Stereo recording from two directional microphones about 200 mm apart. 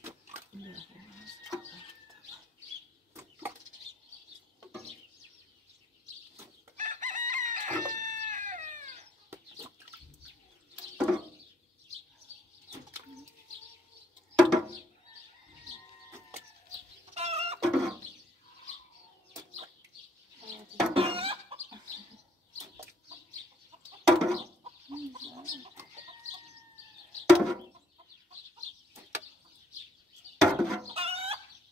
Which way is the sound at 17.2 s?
30° right (ahead or behind).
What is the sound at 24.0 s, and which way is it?
Chicken, centre (ahead or behind).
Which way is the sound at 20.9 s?
30° right (ahead or behind).